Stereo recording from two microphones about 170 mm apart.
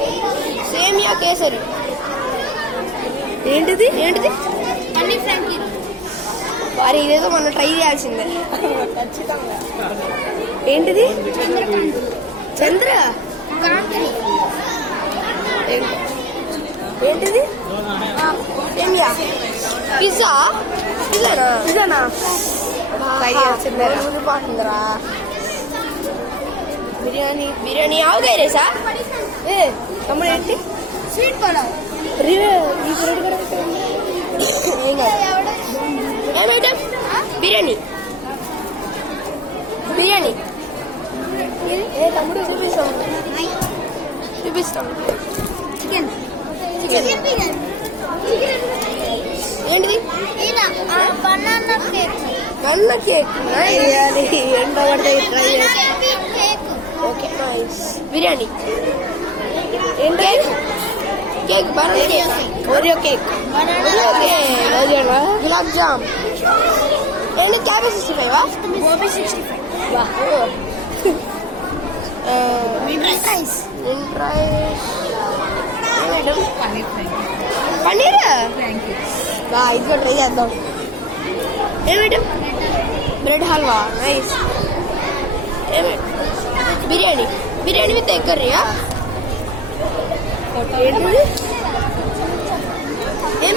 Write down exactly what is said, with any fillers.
సేమియా కేసరి. ఏంటిది ఏంటిది అన్ని ఫ్రాంకీ వారి ఇదేదో మనం ట్రై చేయాల్సిందే ఖచ్చితంగా. ఏంటిది చంద్ర ఏంటిది సేమియా పిజ్జా పిజ్జానా పిజ్జానా ట్రై చేయాల్సిందే. బాగుంటుందిరా బిర్యానీ బిర్యానీ ఆవకాయ రేసా ఏ తమ్ముడు ఏంటి స్వీట్ పలావ్ బిర్యానీ బిర్యానీ ఏ తమ్ముడు చూపిస్తాం చూపిస్తాం చికెన్ చికెన్ ఏంటిది బనానా కేక్ బనానా కేక్ ఎండ పడితే ట్రై చేయాలి. ఓకే నైస్ బిర్యానీ ఏంటి cake banana cake Oreo cake gulab jam ఏంటి cabbage sixty five gobi sixty five rice paneer బా ఇది కూడా ట్రై చేద్దాం. ఏమిటం బ్రెడ్ హల్వా నైస్. ఏమి బిర్యానీ బిర్యానీ విత్ ఎగ్ కర్రీయా ఏంటిది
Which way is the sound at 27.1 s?
30° right (ahead or behind).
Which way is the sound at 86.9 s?
25° right (ahead or behind).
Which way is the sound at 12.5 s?
45° right (ahead or behind).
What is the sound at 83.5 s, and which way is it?
Speech, 10° right (ahead or behind).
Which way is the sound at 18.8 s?
15° right (ahead or behind).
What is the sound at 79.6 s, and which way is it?
A woman's voice, 20° right (ahead or behind).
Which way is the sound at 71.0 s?
30° right (ahead or behind).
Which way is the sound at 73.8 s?
20° right (ahead or behind).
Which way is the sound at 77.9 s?
40° right (ahead or behind).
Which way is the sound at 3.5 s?
45° right (ahead or behind).